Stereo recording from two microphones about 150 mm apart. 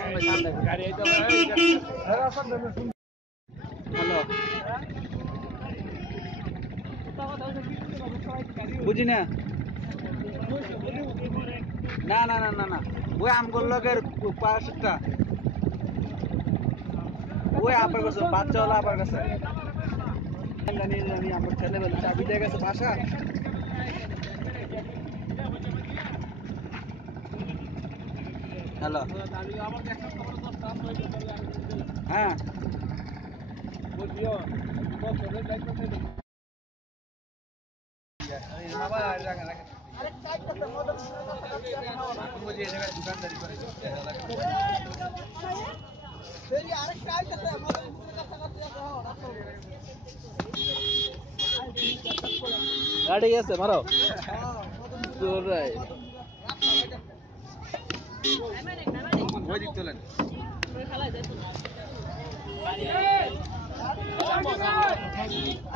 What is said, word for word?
বুঝি না না না না না না ওই আমগোর লগের পাশেরটা ওই আপার কাছে বাচ্চা হলো আপার কাছে জানি জানি আমার ছেলেবেলা চাবি দিয়ে গেছে বাসা হ্যালো হ্যাঁ গাড়ি আছে মারো ওই দিক চলেন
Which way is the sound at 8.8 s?
55° left (ahead or behind).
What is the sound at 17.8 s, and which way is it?
Speech, 40° left (ahead or behind).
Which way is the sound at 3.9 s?
45° left (ahead or behind).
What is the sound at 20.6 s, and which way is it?
Speech, 55° left (ahead or behind).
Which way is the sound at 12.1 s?
40° left (ahead or behind).